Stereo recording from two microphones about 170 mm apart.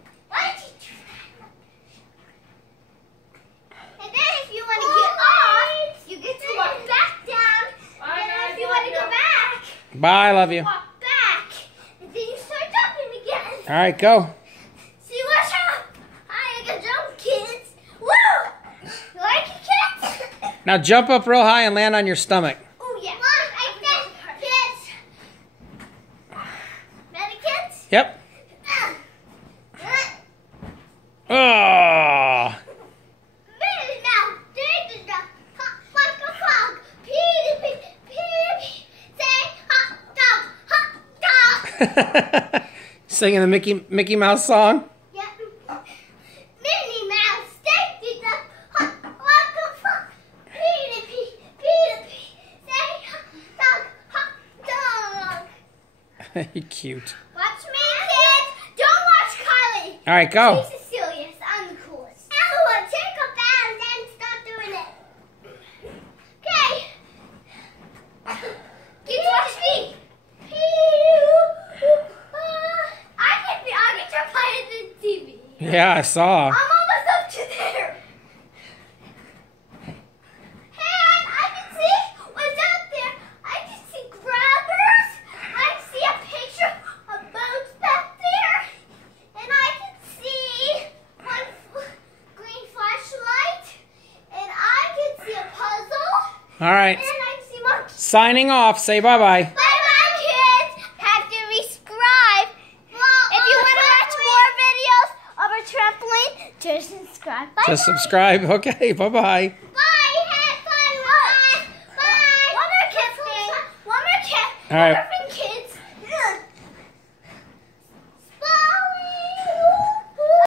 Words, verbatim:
Why did you do that? And then if you want to get off, you get to walk back down. Bye, and then guys, if you want to go back, bye, love you. Walk back, and then you start jumping again. All right, go. See, watch out. Hi, I can jump, kids. Woo! You like it, kids? Now jump up real high and land on your stomach. Oh, yeah. Mom, I said kids. Ready, kids? Yep. Oh. Singing the Mickey Mickey Mouse song. Yep. Minnie Mouse, take the duck, hot, like a fuck. Peter P, Peter P, say hot dog, hot dog. You're cute. Watch me, kids. Don't watch Kylie. All right, go. She's serious. I'm the coolest. Everyone, take a bath and then start doing it. Okay. Kids, watch me. Yeah, I saw. I'm almost up to there. And I can see what's up there. I can see grabbers. I can see a picture of boats back there. And I can see one green flashlight. And I can see a puzzle. All right. And I can see monkeys. Signing off. Say bye-bye. Bye. Trampoline, just subscribe. Bye. Just subscribe. Okay, bye bye. Bye. Have fun. Bye. Bye. One more kiss thing. One more kiss. All right. One more kids.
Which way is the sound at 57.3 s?
25° right (ahead or behind).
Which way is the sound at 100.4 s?
Centre (ahead or behind).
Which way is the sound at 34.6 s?
5° left (ahead or behind).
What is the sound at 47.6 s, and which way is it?
Children playing, 5° right (ahead or behind).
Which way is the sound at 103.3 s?
40° left (ahead or behind).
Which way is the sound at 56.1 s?
5° right (ahead or behind).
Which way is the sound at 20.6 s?
5° right (ahead or behind).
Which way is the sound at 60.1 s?
10° right (ahead or behind).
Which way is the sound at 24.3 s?
Centre (ahead or behind).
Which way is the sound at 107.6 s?
10° left (ahead or behind).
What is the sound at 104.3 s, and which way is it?
Child singing, 10° left (ahead or behind).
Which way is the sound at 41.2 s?
Centre (ahead or behind).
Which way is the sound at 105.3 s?
15° left (ahead or behind).